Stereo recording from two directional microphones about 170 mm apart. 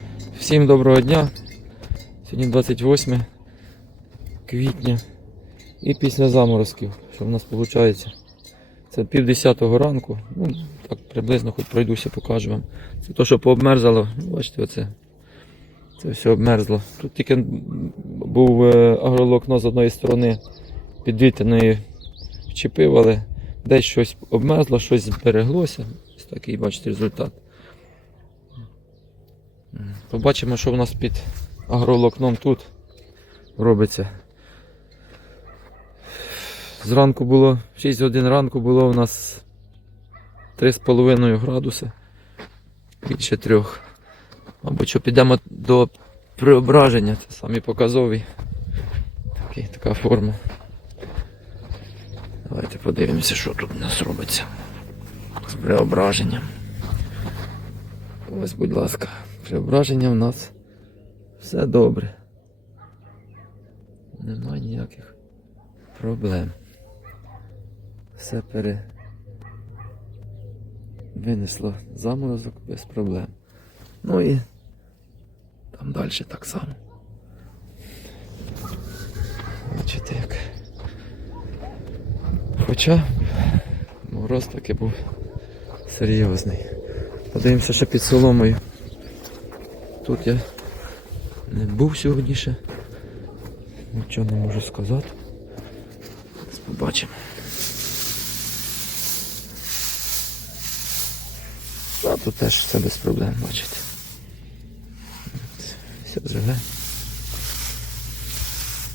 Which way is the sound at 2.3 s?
5° right (ahead or behind).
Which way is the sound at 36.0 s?
15° right (ahead or behind).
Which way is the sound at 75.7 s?
5° right (ahead or behind).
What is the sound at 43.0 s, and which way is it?
Speech, centre (ahead or behind).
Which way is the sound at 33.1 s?
10° right (ahead or behind).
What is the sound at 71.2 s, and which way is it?
Speech, 10° right (ahead or behind).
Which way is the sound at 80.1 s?
5° right (ahead or behind).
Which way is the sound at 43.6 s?
Centre (ahead or behind).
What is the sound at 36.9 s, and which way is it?
Speech, 15° right (ahead or behind).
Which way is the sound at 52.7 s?
10° left (ahead or behind).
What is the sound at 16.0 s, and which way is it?
Speech, 15° left (ahead or behind).